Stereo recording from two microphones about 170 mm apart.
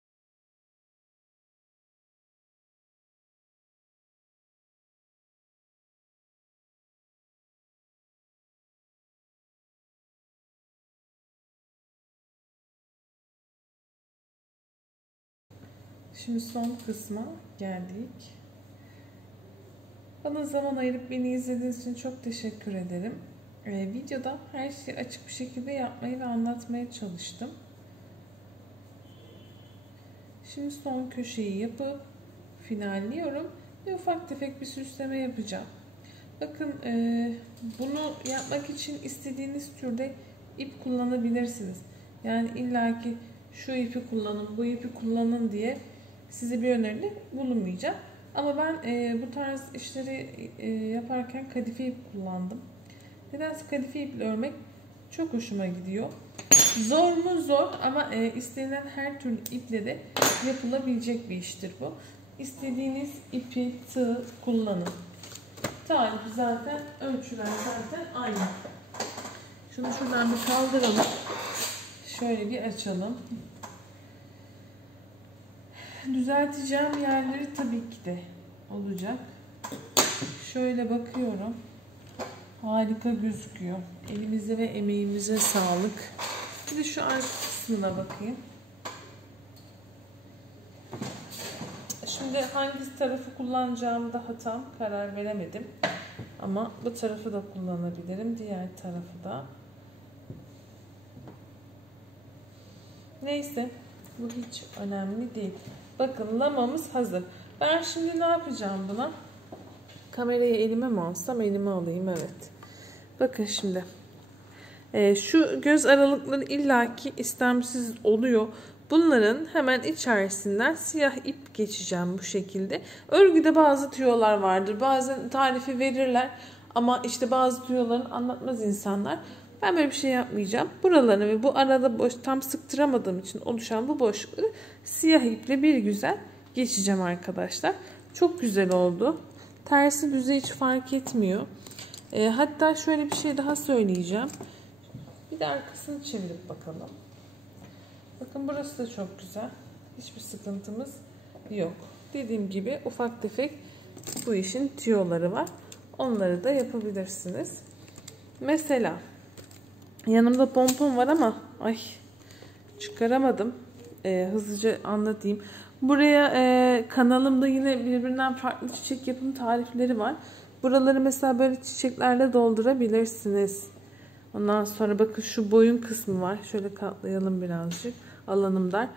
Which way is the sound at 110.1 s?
25° right (ahead or behind).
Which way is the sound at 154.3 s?
15° right (ahead or behind).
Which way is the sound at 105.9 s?
40° right (ahead or behind).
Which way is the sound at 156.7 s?
15° right (ahead or behind).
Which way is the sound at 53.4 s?
55° right (ahead or behind).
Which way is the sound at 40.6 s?
55° right (ahead or behind).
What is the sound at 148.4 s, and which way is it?
A woman's voice, 30° right (ahead or behind).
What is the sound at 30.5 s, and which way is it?
A woman's voice, 55° right (ahead or behind).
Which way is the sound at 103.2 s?
35° right (ahead or behind).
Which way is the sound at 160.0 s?
10° right (ahead or behind).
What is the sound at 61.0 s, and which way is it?
A woman's voice, 55° right (ahead or behind).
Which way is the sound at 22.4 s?
55° right (ahead or behind).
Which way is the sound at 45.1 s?
55° right (ahead or behind).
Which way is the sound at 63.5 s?
40° right (ahead or behind).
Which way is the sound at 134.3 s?
5° right (ahead or behind).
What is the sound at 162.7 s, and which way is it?
A woman's voice, centre (ahead or behind).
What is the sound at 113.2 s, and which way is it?
A woman's voice, 10° right (ahead or behind).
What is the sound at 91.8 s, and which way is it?
A woman's voice, 40° right (ahead or behind).